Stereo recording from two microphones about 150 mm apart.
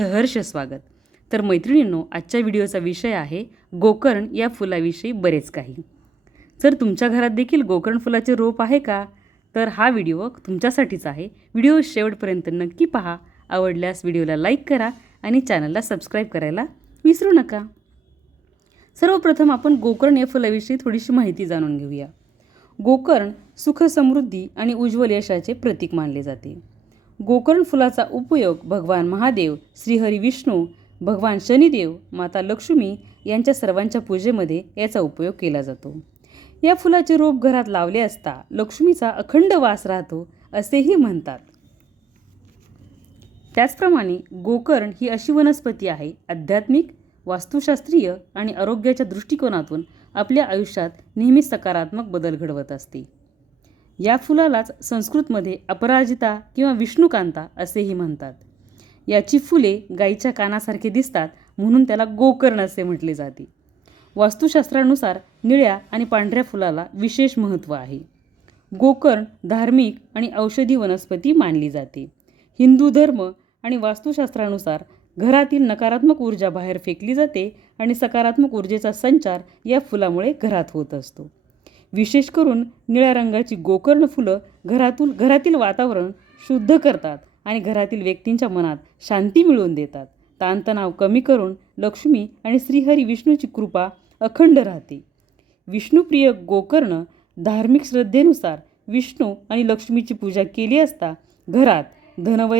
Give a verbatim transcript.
हर्ष स्वागत. तर मैत्रिणींनो, आजच्या व्हिडिओचा विषय आहे गोकर्ण या फुलाविषयी बरेच काही. जर तुमच्या घरात देखील गोकर्ण फुलाचे रोप आहे का, तर हा व्हिडिओ तुमच्यासाठीच आहे. व्हिडिओ शेवटपर्यंत नक्की पहा. आवडल्यास व्हिडिओला लाईक करा आणि चॅनलला सबस्क्राईब करायला विसरू नका. सर्वप्रथम आपण गोकर्ण या फुलाविषयी थोडीशी माहिती जाणून घेऊया. गोकर्ण सुख, समृद्धी आणि उज्ज्वल यशाचे प्रतीक मानले जाते. गोकर्ण फुलाचा उपयोग भगवान महादेव, श्रीहरी विष्णू, भगवान शनिदेव, माता लक्ष्मी यांच्या सर्वांच्या पूजेमध्ये याचा उपयोग केला जातो. या फुलाचे रोप घरात लावले असता लक्ष्मीचा अखंड वास राहतो असेही म्हणतात. त्याचप्रमाणे गोकर्ण ही अशी वनस्पती आहे, आध्यात्मिक, वास्तुशास्त्रीय आणि आरोग्याच्या दृष्टिकोनातून आपल्या आयुष्यात नेहमी सकारात्मक बदल घडवत असते. या फुलालाच संस्कृतमध्ये अपराजिता किंवा विष्णुकांता असेही म्हणतात. याची फुले गाईच्या कानासारखे दिसतात म्हणून त्याला गोकर्ण असे म्हटले जाते. वास्तुशास्त्रानुसार निळ्या आणि पांढऱ्या फुलाला विशेष महत्त्व आहे. गोकर्ण धार्मिक आणि औषधी वनस्पती मानली जाते. हिंदू धर्म आणि वास्तुशास्त्रानुसार घरातील नकारात्मक ऊर्जा बाहेर फेकली जाते आणि सकारात्मक ऊर्जेचा संचार या फुलामुळे घरात होत असतो. विशेष करून निळ्या रंगाची गोकर्ण फुलं घरातून घरातील वातावरण शुद्ध करतात आणि घरातील व्यक्तींच्या मनात शांती मिळवून देतात. ताणतणाव कमी करून लक्ष्मी आणि श्रीहरी विष्णूची कृपा अखंड राहते. विष्णुप्रिय गोकर्ण धार्मिक श्रद्धेनुसार विष्णू आणि लक्ष्मीची पूजा केली असता घरात धनवै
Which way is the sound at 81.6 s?
35° right (ahead or behind).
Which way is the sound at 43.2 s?
15° right (ahead or behind).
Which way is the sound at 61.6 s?
20° right (ahead or behind).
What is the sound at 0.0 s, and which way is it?
A woman's voice, centre (ahead or behind).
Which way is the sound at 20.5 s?
20° right (ahead or behind).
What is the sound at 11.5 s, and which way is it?
Speech, centre (ahead or behind).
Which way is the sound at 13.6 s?
Centre (ahead or behind).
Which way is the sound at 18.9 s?
20° right (ahead or behind).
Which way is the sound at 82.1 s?
35° right (ahead or behind).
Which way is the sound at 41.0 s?
20° right (ahead or behind).